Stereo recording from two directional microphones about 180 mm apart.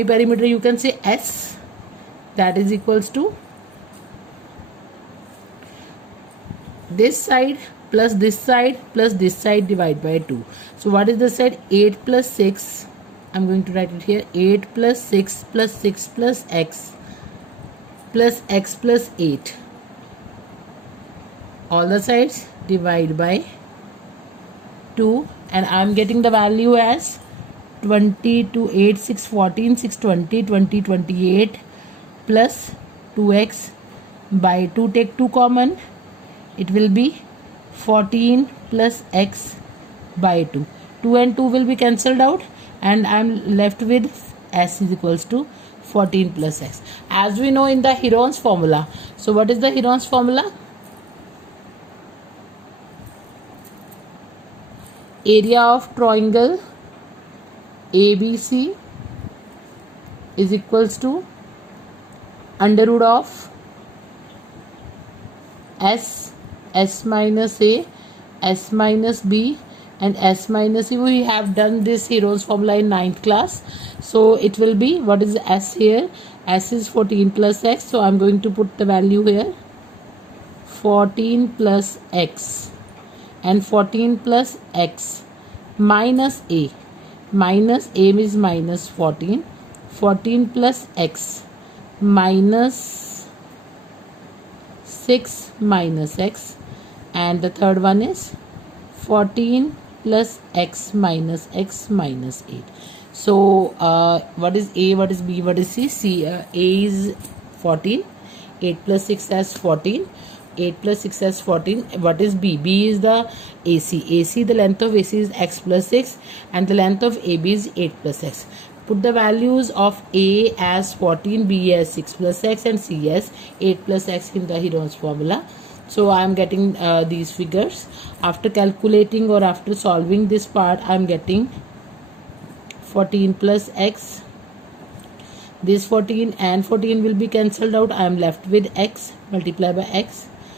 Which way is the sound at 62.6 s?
20° right (ahead or behind).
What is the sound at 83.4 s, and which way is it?
A woman's voice, 25° right (ahead or behind).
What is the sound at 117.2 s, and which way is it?
Speech, 40° right (ahead or behind).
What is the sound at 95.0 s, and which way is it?
A woman's voice, 30° right (ahead or behind).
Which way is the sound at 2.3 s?
50° right (ahead or behind).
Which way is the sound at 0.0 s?
45° right (ahead or behind).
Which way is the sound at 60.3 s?
20° right (ahead or behind).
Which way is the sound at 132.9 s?
35° right (ahead or behind).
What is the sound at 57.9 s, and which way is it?
A woman's voice, 20° right (ahead or behind).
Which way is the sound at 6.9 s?
50° right (ahead or behind).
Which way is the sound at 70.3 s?
20° right (ahead or behind).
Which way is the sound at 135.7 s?
35° right (ahead or behind).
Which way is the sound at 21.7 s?
50° right (ahead or behind).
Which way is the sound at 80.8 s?
25° right (ahead or behind).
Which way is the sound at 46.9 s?
35° right (ahead or behind).